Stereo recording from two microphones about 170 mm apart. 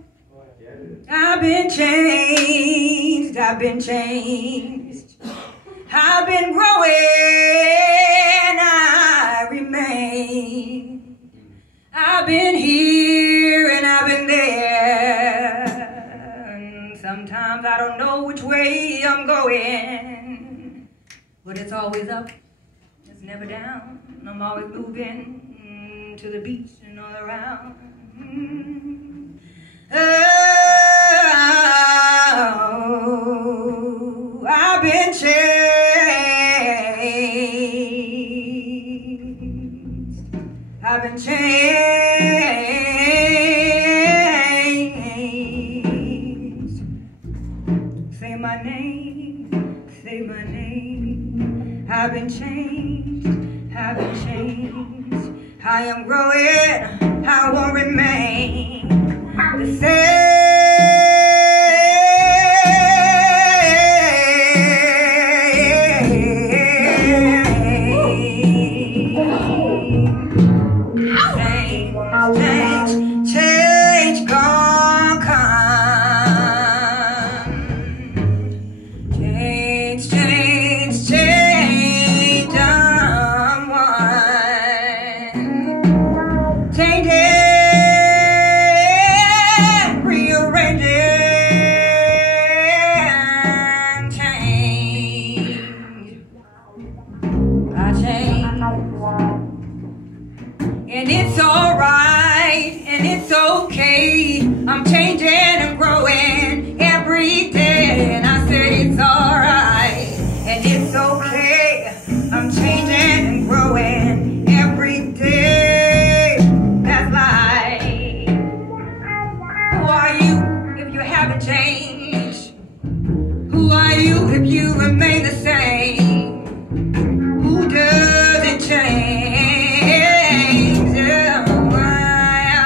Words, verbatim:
I've been changed, I've been changed. I've been growing, I remain. I've been here and I've been there. And sometimes I don't know which way I'm going, but it's always up, it's never down. I'm always moving to the beach and all around. Oh, I've been changed. I've been changed. Say my name, say my name. I've been changed, I've been changed. I am growing, I won't remain the same. Change, change, change, gonna come. Change, change, change, I'm one. Change it. And it's alright, and it's okay. I'm changing and growing every day. And I said it's alright, and it's okay. I'm changing and growing every day. That's life. Who are you if you haven't changed? Who are you if you remain the same? Who doesn't change?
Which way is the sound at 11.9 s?
55° right (ahead or behind).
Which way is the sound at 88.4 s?
55° right (ahead or behind).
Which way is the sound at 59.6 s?
55° right (ahead or behind).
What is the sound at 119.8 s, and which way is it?
Music, 60° right (ahead or behind).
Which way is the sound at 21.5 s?
55° right (ahead or behind).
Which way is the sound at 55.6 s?
60° right (ahead or behind).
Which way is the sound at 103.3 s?
55° right (ahead or behind).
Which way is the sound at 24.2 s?
55° right (ahead or behind).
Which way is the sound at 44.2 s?
55° right (ahead or behind).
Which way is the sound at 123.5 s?
55° right (ahead or behind).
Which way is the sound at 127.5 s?
55° right (ahead or behind).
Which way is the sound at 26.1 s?
60° right (ahead or behind).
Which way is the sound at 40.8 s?
55° right (ahead or behind).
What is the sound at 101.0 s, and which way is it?
Music, 55° right (ahead or behind).